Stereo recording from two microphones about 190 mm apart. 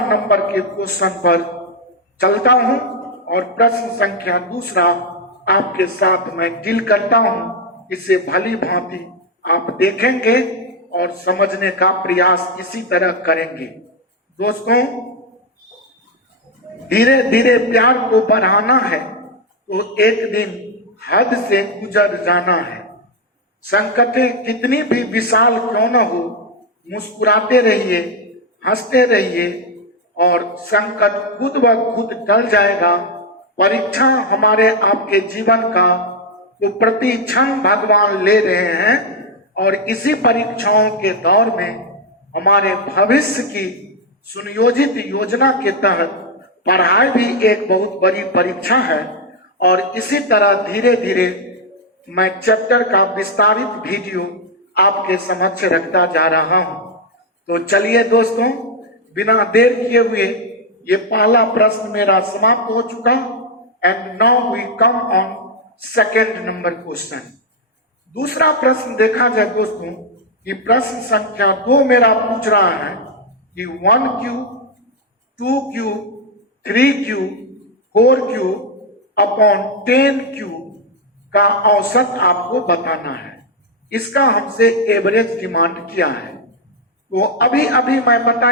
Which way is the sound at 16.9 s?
55° left (ahead or behind).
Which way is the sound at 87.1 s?
55° left (ahead or behind).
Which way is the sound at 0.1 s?
55° left (ahead or behind).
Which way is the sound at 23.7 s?
60° left (ahead or behind).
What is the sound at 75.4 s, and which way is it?
A man's voice, 55° left (ahead or behind).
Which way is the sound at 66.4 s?
60° left (ahead or behind).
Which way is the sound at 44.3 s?
55° left (ahead or behind).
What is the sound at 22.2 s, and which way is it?
A man's voice, 60° left (ahead or behind).